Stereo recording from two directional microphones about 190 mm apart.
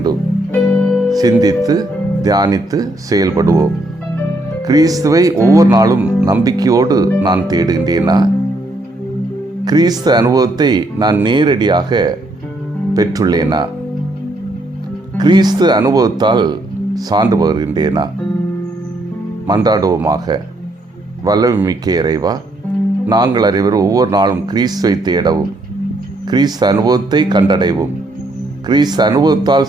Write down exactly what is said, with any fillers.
சிந்தித்து தியானித்து செயல்படுவோம். கிறிஸ்துவை ஒவ்வொரு நாளும் நம்பிக்கையோடு நான் தேடுகின்றேனா? கிறிஸ்து அனுபவத்தை நான் நேரடியாக பெற்றுள்ளேனா? கிறிஸ்து அனுபவத்தால் சான்று பகர்கின்றேனா? மன்றாடுவோமாக. வல்லமைமிக்க இறைவா, நாங்கள் அனைவரும் ஒவ்வொரு நாளும் கிறிஸ்துவை தேடவும், கிறிஸ்து அனுபவத்தை கண்டடைவோம், கிறிஸ்து அனுபவத்தால்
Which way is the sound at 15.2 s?
20° right (ahead or behind).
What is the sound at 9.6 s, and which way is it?
Speech, 20° right (ahead or behind).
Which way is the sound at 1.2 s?
20° right (ahead or behind).